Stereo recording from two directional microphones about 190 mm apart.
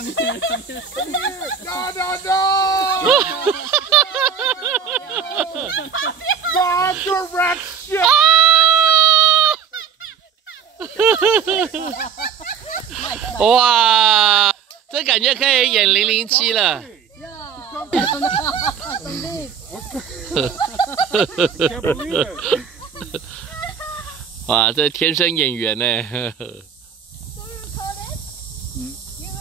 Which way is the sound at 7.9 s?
10° left (ahead or behind).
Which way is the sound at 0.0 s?
70° left (ahead or behind).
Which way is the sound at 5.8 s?
90° left.